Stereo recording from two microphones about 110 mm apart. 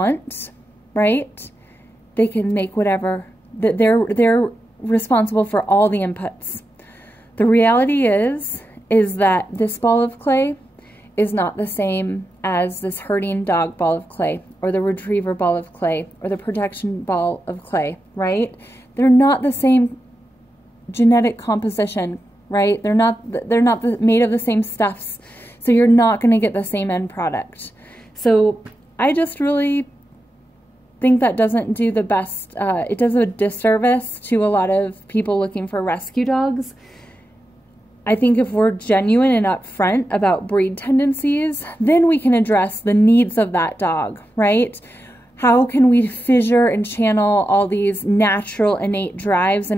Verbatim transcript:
want, right? They can make whatever, they're, they're responsible for all the inputs. The reality is, is that this ball of clay is not the same as this herding dog ball of clay, or the retriever ball of clay, or the protection ball of clay, right? They're not the same genetic composition, right? They're not, they're not the, made of the same stuffs, so you're not going to get the same end product. So I just really think that doesn't do the best, uh, it does a disservice to a lot of people looking for rescue dogs. I think if we're genuine and upfront about breed tendencies, then we can address the needs of that dog, right? How can we fissure and channel all these natural innate drives and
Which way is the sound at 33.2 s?
15° left (ahead or behind).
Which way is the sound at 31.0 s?
20° left (ahead or behind).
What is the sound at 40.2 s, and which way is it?
A woman's voice, 10° left (ahead or behind).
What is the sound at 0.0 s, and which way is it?
A woman's voice, 20° left (ahead or behind).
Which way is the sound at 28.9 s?
15° left (ahead or behind).